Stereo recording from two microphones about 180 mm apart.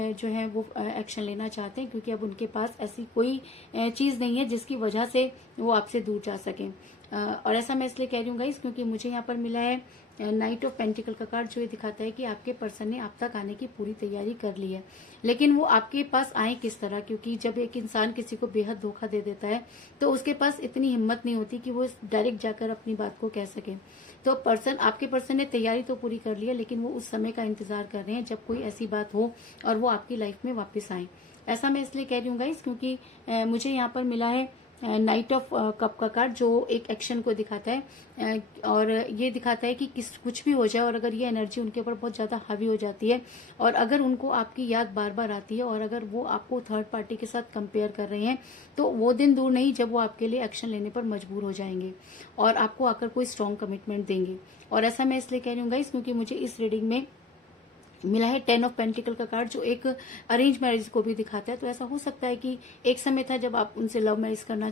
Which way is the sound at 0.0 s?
40° left (ahead or behind).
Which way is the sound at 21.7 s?
45° left (ahead or behind).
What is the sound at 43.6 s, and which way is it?
A woman's voice, 45° left (ahead or behind).